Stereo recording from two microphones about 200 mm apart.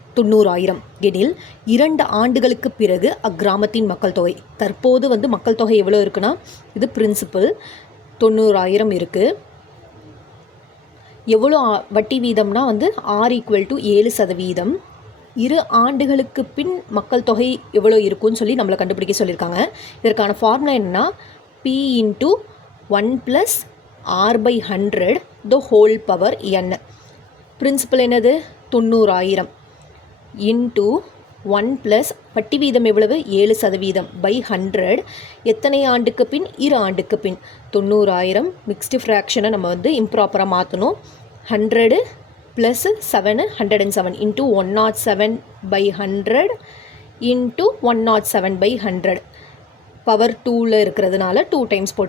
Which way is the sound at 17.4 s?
30° left (ahead or behind).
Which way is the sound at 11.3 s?
25° left (ahead or behind).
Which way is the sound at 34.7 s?
30° left (ahead or behind).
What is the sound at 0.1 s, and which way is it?
A woman's voice, 30° left (ahead or behind).